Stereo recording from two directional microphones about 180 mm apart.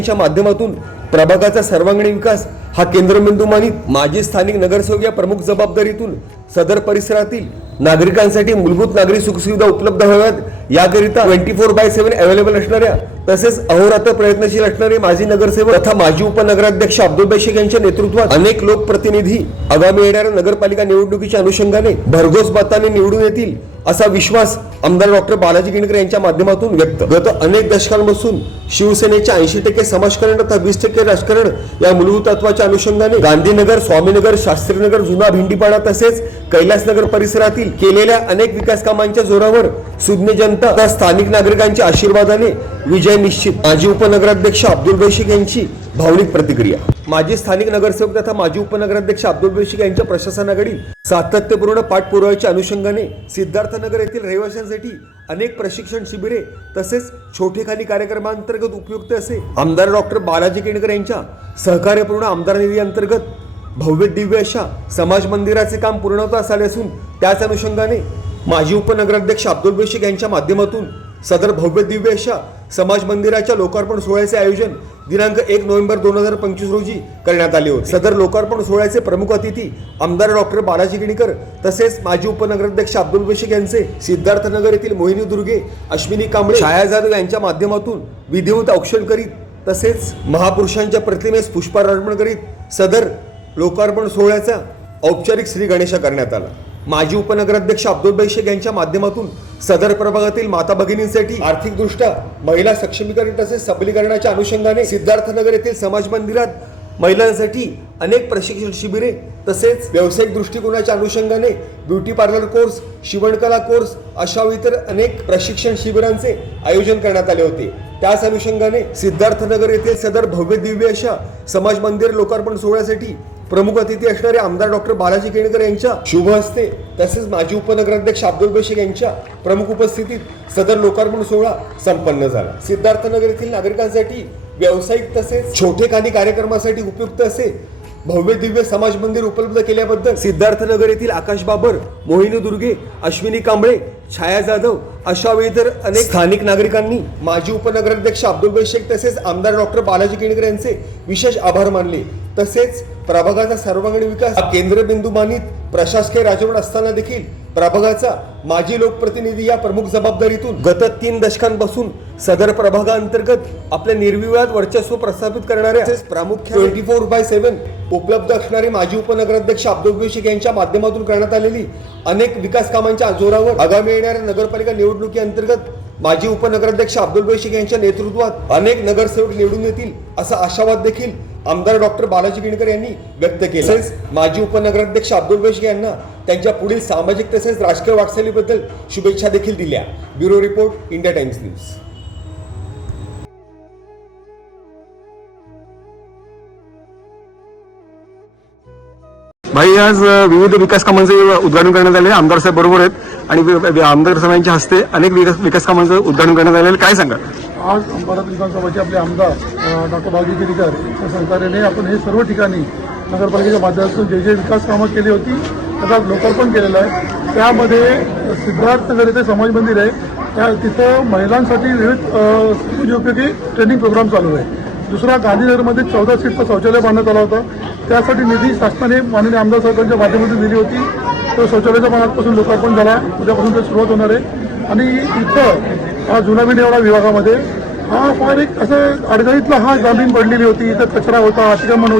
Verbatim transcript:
च्या माध्यमातून प्रभागाचा सर्वांगीण विकास हा केंद्रबिंदू मानित माजी स्थानिक नगरसेवक या प्रमुख जबाबदारीतून सदर परिसरातील नागरिकांसाठी मूलभूत नागरी सुखसुविधा उपलब्ध व्हाव्यात याकरिता twenty four by seven available असणाऱ्या तसेच अहोरात्र प्रयत्नशील असणारे माजी नगरसेवक तथा माजी उपनगराध्यक्ष अब्दुल शेख यांच्या नेतृत्वात अनेक लोकप्रतिनिधी आगामी येणाऱ्या नगरपालिका निवडणुकीच्या अनुषंगाने भरघोस मताने निवडून येतील असा विश्वास आमदार डॉक्टर बालाजी गिणकर यांच्या माध्यमातून व्यक्त. गत अनेक दशकांपासून शिवसेनेच्या ऐंशी टक्के समाजकारण तथा वीस टक्के राजकारण या मूलभूत तत्वाच्या अनुषंगाने गांधीनगर, स्वामीनगर, शास्त्रीनगर, जुना भिंडीपाडा तसेच कैलासनगर परिसरातील केलेल्या अनेक विकास कामांच्या जोरावर सुज्ञ जनता तथा स्थानिक नागरिकांच्या आशीर्वादाने विजय निश्चित. माजी उपनगराध्यक्ष अब्दुल शेख यांची भावनिक प्रतिक्रिया. माजी स्थानिक नगरसेवक तथा माजी उपनगराध्यक्ष अब्दुल शेख यांच्या प्रशासनाकडील सातत्यपूर्ण पाठपुराव्याच्या अनुषंगाने सिद्धार्थनगर येथील रहिवाशांसाठी अनेक प्रशिक्षण शिबिरे तसेच छोटेखानी कार्यक्रमांतर्गत उपयुक्त असे आमदार डॉक्टर बालाजी गिणकर यांच्या सहकार्यपूर्ण आमदार निधी अंतर्गत भव्य दिव्य अशा समाज मंदिराचे काम पूर्णत्वास आले असून त्याच अनुषंगाने माजी उपनगराध्यक्ष अब्दुल शेख यांच्या माध्यमातून सदर भव्य दिव्य अशा समाज मंदिराच्या लोकार्पण सोहळ्याचे आयोजन दिनांक एक नोव्हेंबर दोन हजार पंचवीस रोजी करण्यात आले होते. सदर लोकार्पण सोहळ्याचे प्रमुख अतिथी आमदार डॉक्टर बालाजी गिणकर तसेच माजी उपनगराध्यक्ष अब्दुल शेख यांचे सिद्धार्थनगर येथील मोहिनी दुर्गे, अश्विनी कांबळे, छाया जाधव यांच्या माध्यमातून विधिवत औक्षण करीत तसेच महापुरुषांच्या प्रतिमेस पुष्पहार अर्पण करीत सदर लोकार्पण सोहळ्याचा औपचारिक श्री गणेशा करण्यात आला. माजी उपनगराध्यक्ष अब्दुल शेख यांच्या माध्यमातून सदर प्रभागातील माता भगिनींसाठी आर्थिकदृष्ट्या महिला सक्षमीकरण तसेच सबलीकरणाच्या अनुषंगाने सिद्धार्थनगर येथील समाज मंदिरात महिलांसाठी अनेक प्रशिक्षण शिबिरे तसेच व्यावसायिक दृष्टिकोनाच्या अनुषंगाने ब्युटी पार्लर कोर्स, शिवणकला कोर्स अशा इतर अनेक प्रशिक्षण शिबिरांचे आयोजन करण्यात आले होते. त्याच अनुषंगाने सिद्धार्थनगर येथील सदर भव्य दिव्य अशा समाज मंदिर लोकार्पण सोहळ्यासाठी प्रमुख अतिथी असणारे आमदार डॉक्टर बालाजी गिणकर यांच्या शुभ हस्ते तसेच माजी उपनगराध्यक्ष अब्दुल शेख यांच्या प्रमुख उपस्थितीत सदर लोकार्पण सोहळा संपन्न झाला. सिद्धार्थनगर येथील नागरिकांसाठी व्यावसायिक तसेच छोटेखानी कार्यक्रमासाठी उपयुक्त असे भव्य दिव्य समाज मंदिर उपलब्ध केल्याबद्दल सिद्धार्थनगर येथील आकाश बाबर, मोहिनी दुर्गे, अश्विनी कांबळे, छाया जाधव अशा इतर अनेक स्थानिक नागरिकांनी माजी उपनगराध्यक्ष अब्दुल शेख तसेच आमदार डॉक्टर बालाजी गिणकर यांचे विशेष आभार मानले. तसेच प्रभागाचा सर्वांगीण विकास हा केंद्रबिंदू मानित प्रशासकीय राजवट असताना देखील प्रभागाचा माजी लोकप्रतिनिधी या प्रमुख जबाबदारीतून गत तीन दशकांपासून सदर प्रभागाअंतर्गत आपले निर्विवाद वर्चस्व प्रस्थापित करणाऱ्या प्रामुख्याने ट्वेंटी फोर बाय सेवन उपलब्ध असणारे माजी उपनगराध्यक्ष अब्दुल शेख यांच्या माध्यमातून करण्यात आलेली अनेक विकास कामांच्या जोरावर आगामी येणाऱ्या नगरपालिका निवडणुकीअंतर्गत माजी उपनगराध्यक्ष अब्दुल शेख यांच्या नेतृत्वात अनेक नगरसेवक निवडून येतील असा आशावाद देखील आमदार डॉक्टर बालाजी गिणकर यांनी व्यक्त केला. तसेच माजी उपनगराध्यक्ष अब्दुल शेख यांना त्यांच्या पुढील सामाजिक तसेच राजकीय वाटचालीबद्दल शुभेच्छा देखील दिल्या. Bureau report, India times news. भाई, आज विविध विकास कामांचे उद्घाटन करण्यात आले. आमदार साहेब बरोबर आहेत आणि आमदार साहेबांच्या हस्ते अनेक विकास विकास कामांचं उद्घाटन करण्यात आलेलं. काय सांगा? आज अंबरनाथ विधानसभाचे आपले आमदार डॉक्टर बालाजी गिणकर यांच्या सहकार्याने आपण हे सर्व ठिकाणी नगरपालिकेच्या माध्यमातून जे जे विकास कामं केली होती त्याचा लोकार्पण केलेलं आहे. त्यामध्ये सिद्धार्थनगर येथे समाज मंदिर आहे, त्या तिथं महिलांसाठी विविध उपयोगी ट्रेनिंग प्रोग्राम चालू आहे. दुसरा गांधीनगरमध्ये चौदा सीटचं शौचालय बांधण्यात आला होता. त्यासाठी निधी शासनाने माननीय आमदार साहेबांच्या माध्यमातून दिली होती. तो शौचालयाच्या आजपासून लोकार्पण झाला, उद्यापासून ते सुरुवात होणार आहे. आणि इथं हा जुना भिंडीवाडा विभागामध्ये हा फार एक असं अडचणीतला हा जमीन पडलेली होती. इथं कचरा होता, अतिक्रमण होतं.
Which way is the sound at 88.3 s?
15° right (ahead or behind).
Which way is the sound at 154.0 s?
25° right (ahead or behind).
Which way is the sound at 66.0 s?
15° right (ahead or behind).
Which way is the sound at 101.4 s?
30° right (ahead or behind).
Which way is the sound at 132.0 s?
25° right (ahead or behind).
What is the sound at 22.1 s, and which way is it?
A man's voice, 10° right (ahead or behind).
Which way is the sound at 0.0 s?
15° right (ahead or behind).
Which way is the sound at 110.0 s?
25° right (ahead or behind).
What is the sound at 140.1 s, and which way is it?
A man's voice, 15° right (ahead or behind).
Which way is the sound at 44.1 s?
15° right (ahead or behind).